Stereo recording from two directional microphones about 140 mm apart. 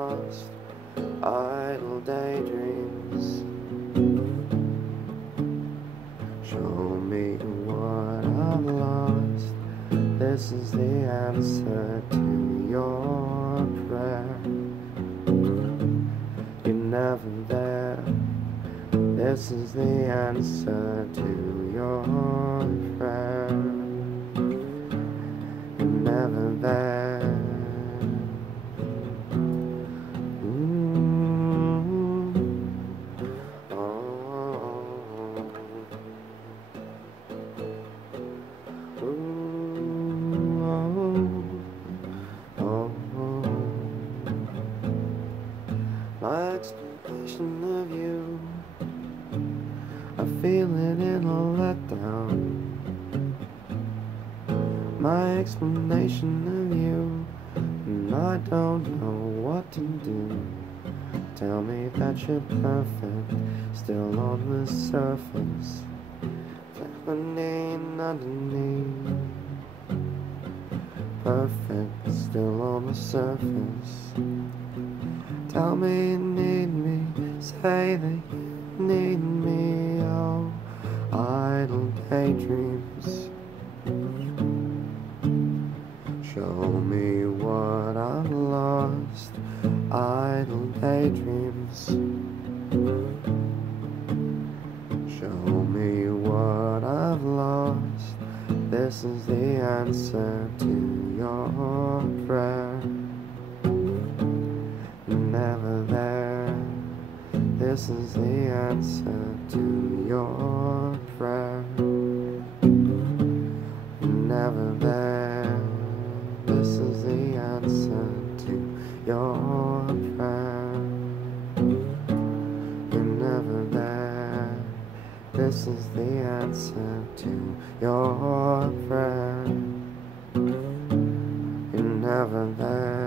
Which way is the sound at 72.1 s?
15° right (ahead or behind).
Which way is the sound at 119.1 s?
20° right (ahead or behind).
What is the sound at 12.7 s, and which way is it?
Mantra, 15° right (ahead or behind).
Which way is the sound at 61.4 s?
10° right (ahead or behind).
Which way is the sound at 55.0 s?
15° right (ahead or behind).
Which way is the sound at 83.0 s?
10° right (ahead or behind).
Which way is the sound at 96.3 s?
15° right (ahead or behind).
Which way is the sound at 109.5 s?
35° right (ahead or behind).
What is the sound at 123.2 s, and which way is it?
Music, 15° right (ahead or behind).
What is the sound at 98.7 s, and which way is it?
Music, 15° right (ahead or behind).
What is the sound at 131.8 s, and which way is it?
Music, 15° right (ahead or behind).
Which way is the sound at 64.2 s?
10° right (ahead or behind).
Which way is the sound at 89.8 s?
15° right (ahead or behind).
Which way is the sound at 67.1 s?
15° right (ahead or behind).